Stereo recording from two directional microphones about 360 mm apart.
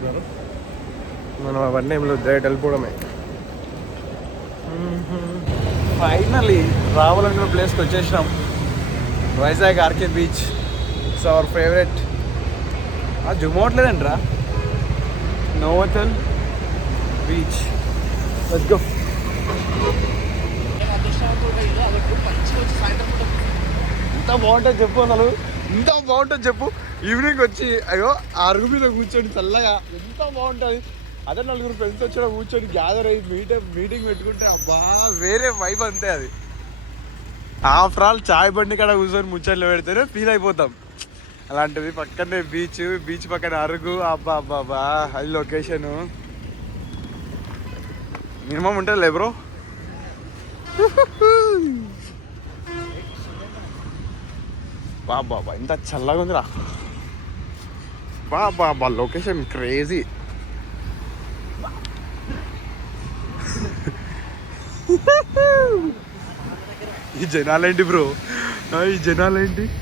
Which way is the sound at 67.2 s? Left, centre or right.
Centre.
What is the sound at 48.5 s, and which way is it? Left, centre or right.
Speech, centre.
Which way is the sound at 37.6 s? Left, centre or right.
Centre.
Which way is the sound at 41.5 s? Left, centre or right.
Centre.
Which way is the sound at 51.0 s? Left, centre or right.
Left.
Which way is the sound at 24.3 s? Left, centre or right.
Centre.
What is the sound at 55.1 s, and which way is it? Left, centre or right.
Speech, centre.